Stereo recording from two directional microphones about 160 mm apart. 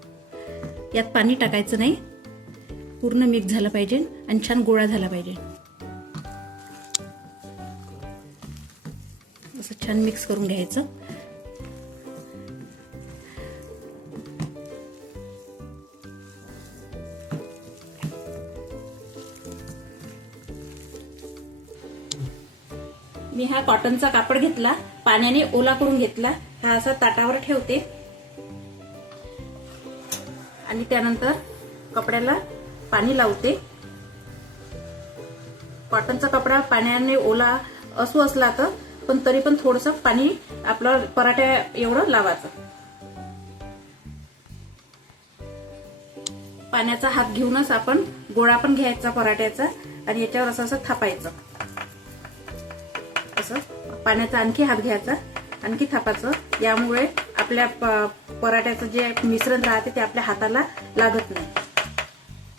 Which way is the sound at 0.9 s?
55° right (ahead or behind).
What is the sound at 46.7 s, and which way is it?
Speech, 30° right (ahead or behind).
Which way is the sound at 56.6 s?
20° right (ahead or behind).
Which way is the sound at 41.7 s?
25° right (ahead or behind).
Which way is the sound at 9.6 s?
55° right (ahead or behind).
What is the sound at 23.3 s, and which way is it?
Speech, 35° right (ahead or behind).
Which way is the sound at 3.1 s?
50° right (ahead or behind).